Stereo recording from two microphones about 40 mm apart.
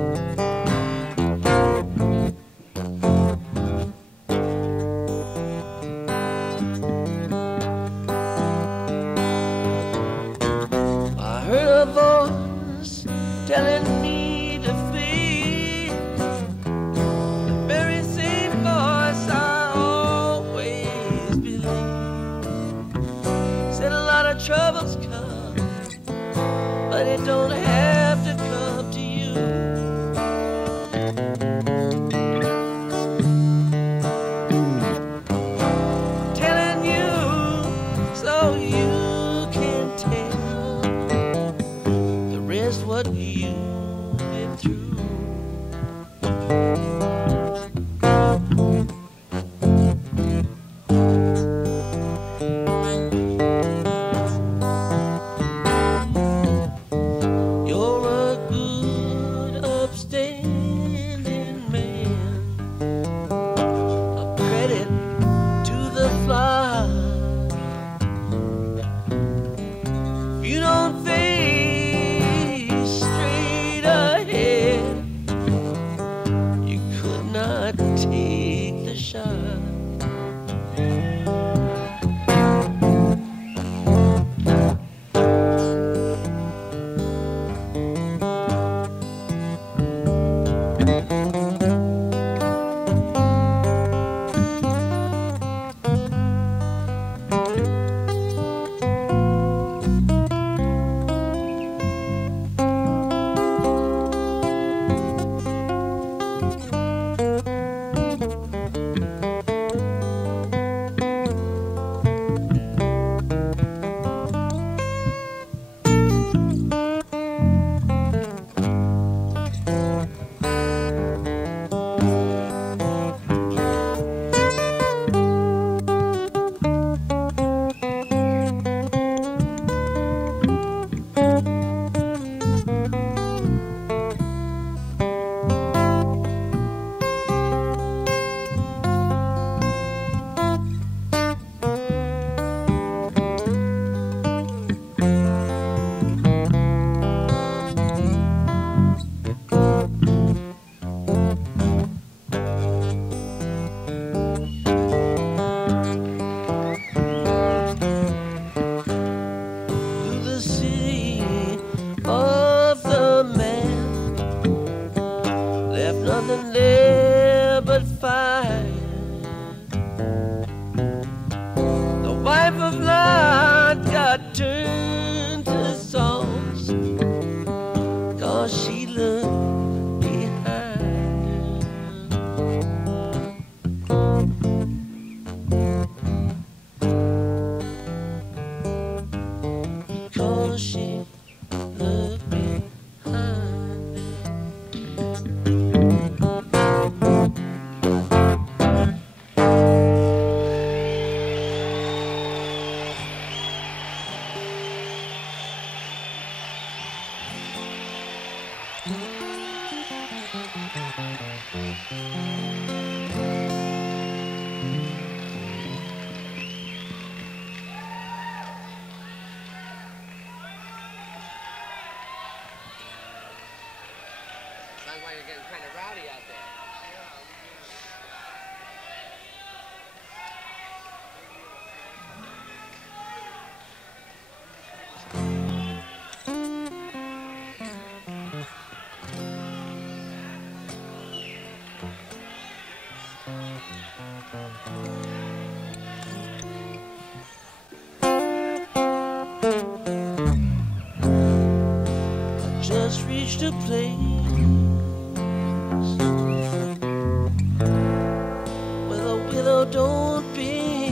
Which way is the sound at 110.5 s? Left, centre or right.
Left.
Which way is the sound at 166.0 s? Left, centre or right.
Centre.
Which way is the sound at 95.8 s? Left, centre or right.
Left.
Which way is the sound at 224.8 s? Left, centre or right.
Left.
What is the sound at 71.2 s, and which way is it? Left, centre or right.
Music, left.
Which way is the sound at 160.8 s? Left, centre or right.
Centre.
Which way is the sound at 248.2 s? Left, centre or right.
Left.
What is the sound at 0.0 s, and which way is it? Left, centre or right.
Music, left.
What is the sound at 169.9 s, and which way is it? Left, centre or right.
Music, left.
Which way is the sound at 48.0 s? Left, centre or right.
Left.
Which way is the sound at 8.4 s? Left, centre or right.
Centre.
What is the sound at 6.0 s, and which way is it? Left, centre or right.
Music, left.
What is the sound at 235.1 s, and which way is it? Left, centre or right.
Music, left.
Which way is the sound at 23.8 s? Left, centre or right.
Left.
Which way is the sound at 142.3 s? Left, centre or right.
Left.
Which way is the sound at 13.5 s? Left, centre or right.
Left.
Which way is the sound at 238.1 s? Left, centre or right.
Left.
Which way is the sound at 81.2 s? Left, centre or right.
Left.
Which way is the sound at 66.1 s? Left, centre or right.
Left.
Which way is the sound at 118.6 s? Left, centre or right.
Left.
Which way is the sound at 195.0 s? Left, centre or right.
Left.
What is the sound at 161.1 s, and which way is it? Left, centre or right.
Music, left.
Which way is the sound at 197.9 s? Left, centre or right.
Centre.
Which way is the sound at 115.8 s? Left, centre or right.
Left.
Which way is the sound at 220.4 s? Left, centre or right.
Left.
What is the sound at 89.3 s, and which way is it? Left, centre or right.
Music, left.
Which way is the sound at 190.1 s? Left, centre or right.
Left.